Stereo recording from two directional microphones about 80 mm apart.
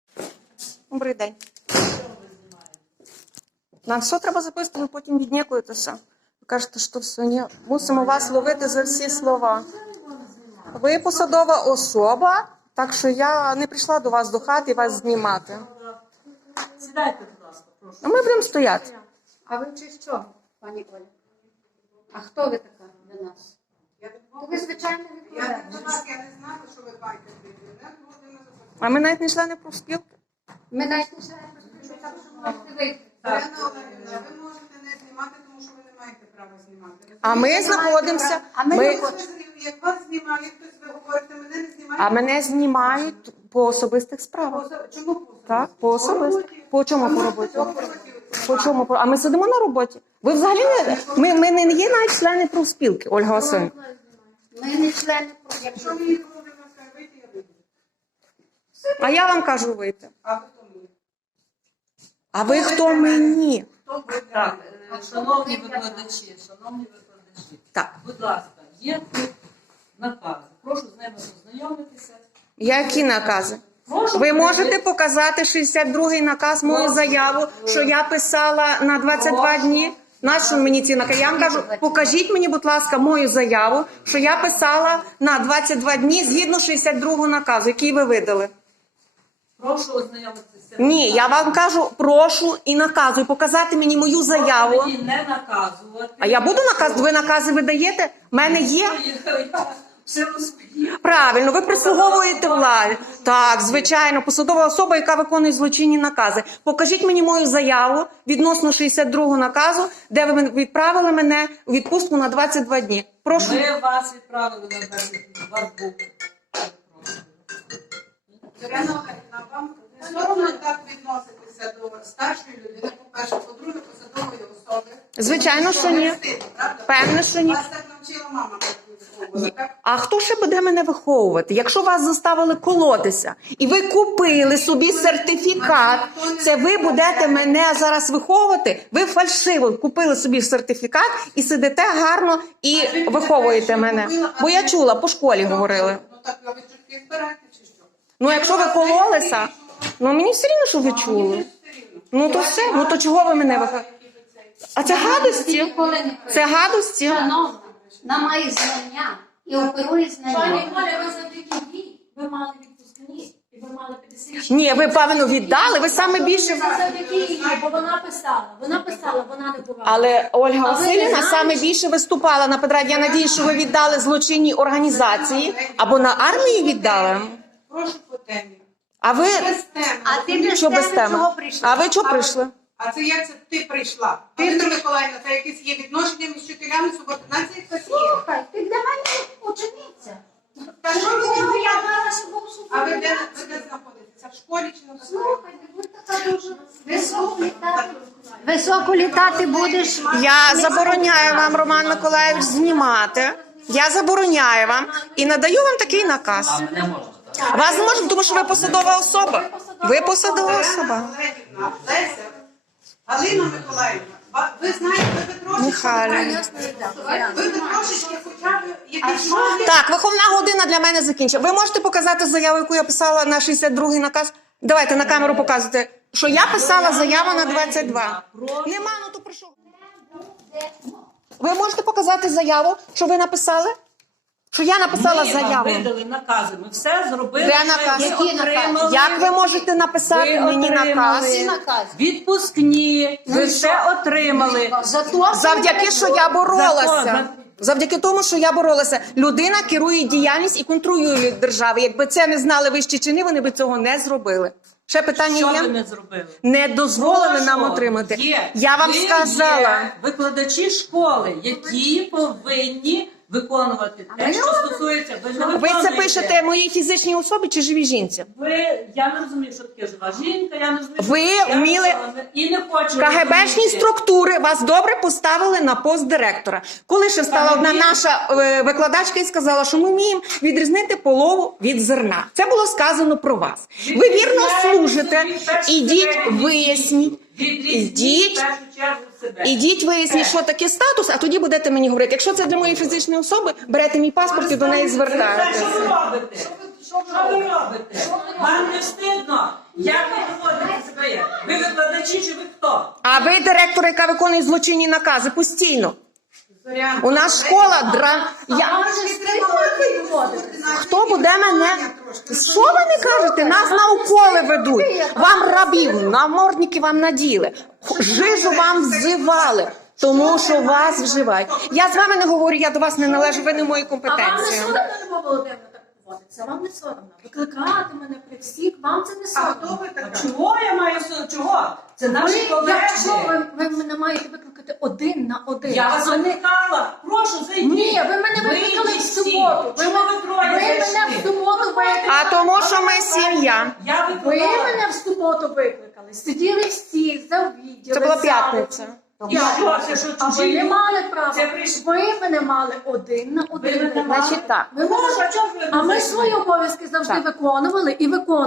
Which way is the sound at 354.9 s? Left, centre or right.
Right.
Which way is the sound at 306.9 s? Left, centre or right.
Right.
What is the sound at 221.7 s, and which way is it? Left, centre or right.
A woman's voice, centre.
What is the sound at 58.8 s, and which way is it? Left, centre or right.
Speech, left.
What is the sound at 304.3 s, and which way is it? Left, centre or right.
A woman's voice, right.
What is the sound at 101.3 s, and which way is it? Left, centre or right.
Speech, right.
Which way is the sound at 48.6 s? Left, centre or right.
Left.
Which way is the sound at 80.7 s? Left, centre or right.
Right.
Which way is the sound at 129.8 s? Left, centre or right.
Right.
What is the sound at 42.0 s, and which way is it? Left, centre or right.
A woman's voice, centre.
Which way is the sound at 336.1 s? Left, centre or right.
Right.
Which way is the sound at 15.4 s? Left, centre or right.
Left.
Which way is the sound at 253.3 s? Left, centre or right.
Right.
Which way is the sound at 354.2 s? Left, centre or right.
Left.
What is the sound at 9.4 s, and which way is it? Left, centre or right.
A woman's voice, left.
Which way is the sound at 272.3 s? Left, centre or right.
Right.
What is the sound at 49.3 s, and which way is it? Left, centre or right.
A woman's voice, centre.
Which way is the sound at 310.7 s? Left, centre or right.
Right.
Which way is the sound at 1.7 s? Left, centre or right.
Right.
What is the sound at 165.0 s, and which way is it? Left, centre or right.
Speech, right.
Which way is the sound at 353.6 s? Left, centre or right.
Right.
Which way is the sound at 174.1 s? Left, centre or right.
Centre.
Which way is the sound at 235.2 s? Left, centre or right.
Right.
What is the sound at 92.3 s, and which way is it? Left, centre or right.
A woman's voice, right.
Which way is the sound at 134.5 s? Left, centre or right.
Right.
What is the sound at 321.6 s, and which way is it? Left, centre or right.
A woman's voice, right.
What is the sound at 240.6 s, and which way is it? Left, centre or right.
A woman's voice, right.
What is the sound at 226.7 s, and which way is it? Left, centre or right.
Speech, right.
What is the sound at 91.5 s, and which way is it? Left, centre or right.
A woman's voice, centre.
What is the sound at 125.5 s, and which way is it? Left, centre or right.
Speech, right.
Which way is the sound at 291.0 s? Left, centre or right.
Right.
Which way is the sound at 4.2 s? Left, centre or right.
Right.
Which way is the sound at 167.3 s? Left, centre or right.
Centre.